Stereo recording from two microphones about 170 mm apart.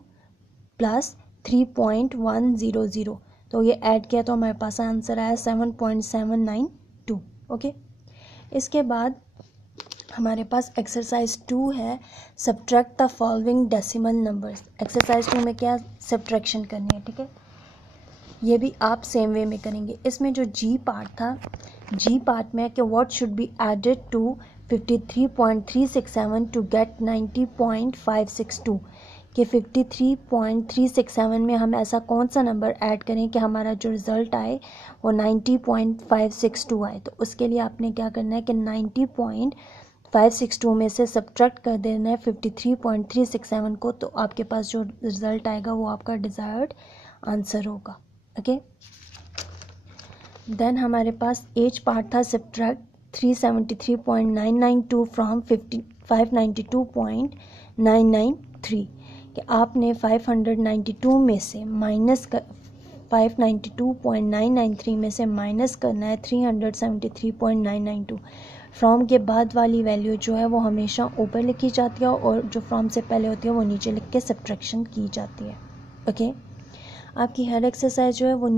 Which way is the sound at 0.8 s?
35° left (ahead or behind).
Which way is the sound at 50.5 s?
15° left (ahead or behind).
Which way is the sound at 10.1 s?
15° left (ahead or behind).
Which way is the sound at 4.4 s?
15° left (ahead or behind).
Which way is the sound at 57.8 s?
15° left (ahead or behind).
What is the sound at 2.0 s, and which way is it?
A woman's voice, 15° left (ahead or behind).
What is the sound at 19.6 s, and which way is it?
A woman's voice, 10° left (ahead or behind).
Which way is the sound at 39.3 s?
20° left (ahead or behind).